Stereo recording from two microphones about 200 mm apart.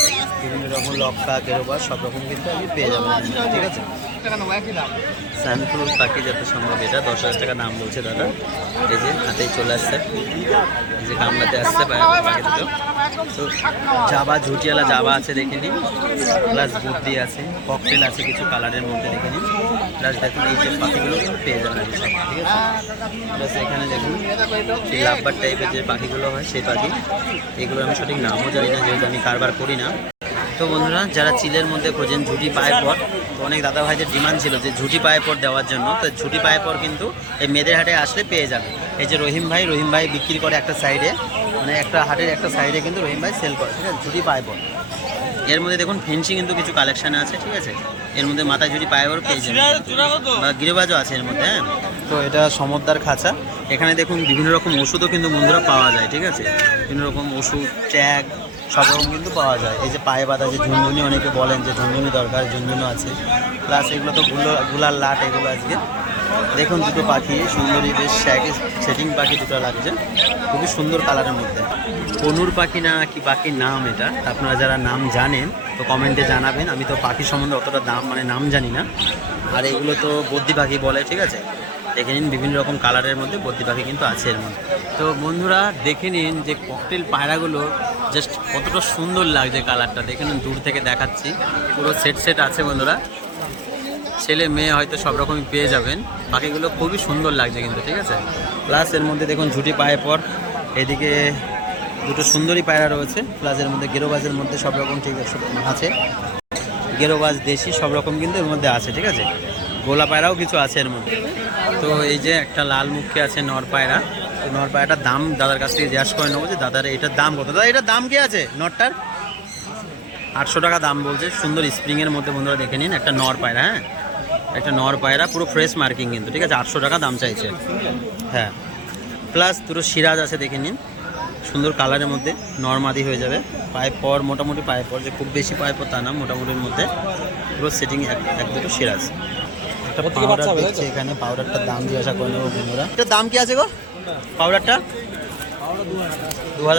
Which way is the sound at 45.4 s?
5° left (ahead or behind).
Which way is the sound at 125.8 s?
5° left (ahead or behind).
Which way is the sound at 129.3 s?
15° left (ahead or behind).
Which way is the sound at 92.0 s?
5° left (ahead or behind).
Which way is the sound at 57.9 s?
10° left (ahead or behind).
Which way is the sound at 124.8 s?
5° left (ahead or behind).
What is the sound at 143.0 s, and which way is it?
Speech, 10° left (ahead or behind).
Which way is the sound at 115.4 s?
5° left (ahead or behind).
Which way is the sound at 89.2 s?
25° right (ahead or behind).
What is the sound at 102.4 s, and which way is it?
A man's voice, 10° left (ahead or behind).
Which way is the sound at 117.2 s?
35° right (ahead or behind).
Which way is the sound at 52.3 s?
5° left (ahead or behind).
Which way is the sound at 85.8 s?
5° left (ahead or behind).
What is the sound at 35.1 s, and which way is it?
A man's voice, 10° left (ahead or behind).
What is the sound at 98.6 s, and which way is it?
A man's voice, 15° left (ahead or behind).